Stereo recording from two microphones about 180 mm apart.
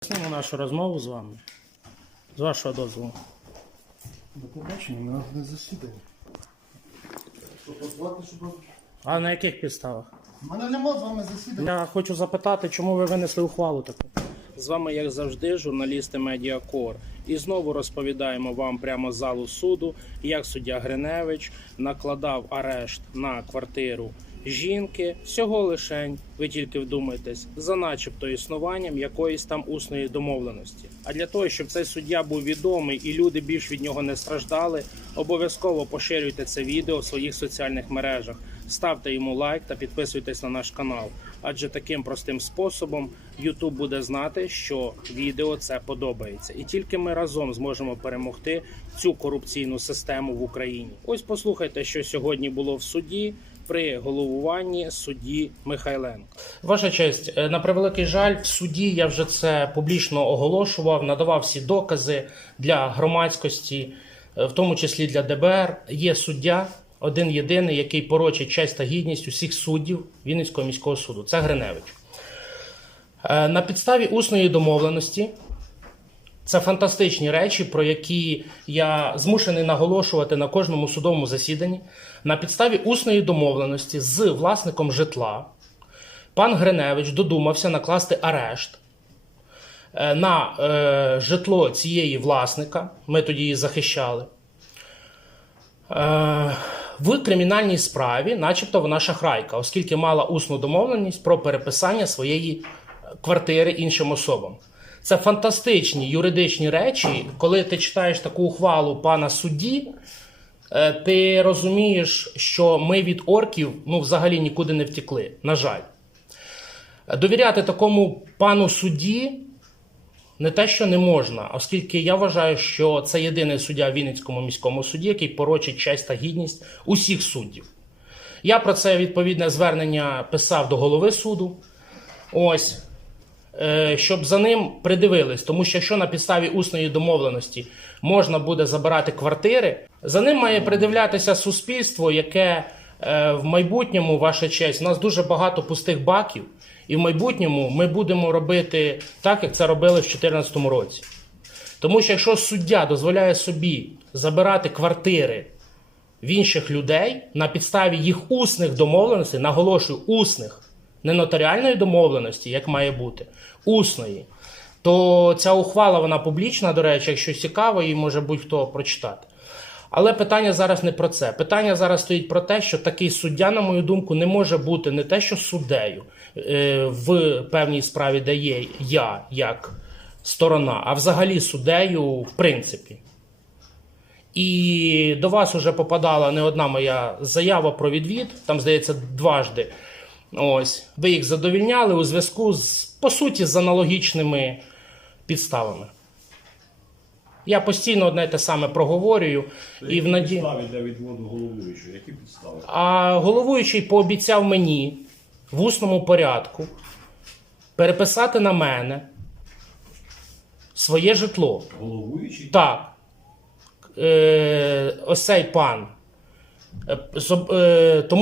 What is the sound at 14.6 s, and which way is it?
Speech, 10° left (ahead or behind).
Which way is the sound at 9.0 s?
20° right (ahead or behind).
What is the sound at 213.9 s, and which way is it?
Speech, 10° right (ahead or behind).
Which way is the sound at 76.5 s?
10° right (ahead or behind).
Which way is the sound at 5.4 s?
65° right (ahead or behind).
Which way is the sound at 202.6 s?
5° right (ahead or behind).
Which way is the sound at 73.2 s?
10° right (ahead or behind).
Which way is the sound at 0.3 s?
10° right (ahead or behind).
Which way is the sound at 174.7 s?
5° right (ahead or behind).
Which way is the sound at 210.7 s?
10° right (ahead or behind).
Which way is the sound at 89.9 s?
5° right (ahead or behind).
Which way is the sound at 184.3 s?
10° right (ahead or behind).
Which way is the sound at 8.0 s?
35° right (ahead or behind).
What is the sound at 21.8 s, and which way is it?
Speech, 10° left (ahead or behind).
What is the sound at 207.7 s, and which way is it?
Speech, 10° right (ahead or behind).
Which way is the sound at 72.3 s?
10° right (ahead or behind).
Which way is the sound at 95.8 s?
5° right (ahead or behind).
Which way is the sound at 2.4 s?
10° left (ahead or behind).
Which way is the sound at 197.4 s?
5° right (ahead or behind).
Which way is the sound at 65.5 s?
Centre (ahead or behind).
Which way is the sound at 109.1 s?
10° right (ahead or behind).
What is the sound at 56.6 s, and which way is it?
Speech, 10° right (ahead or behind).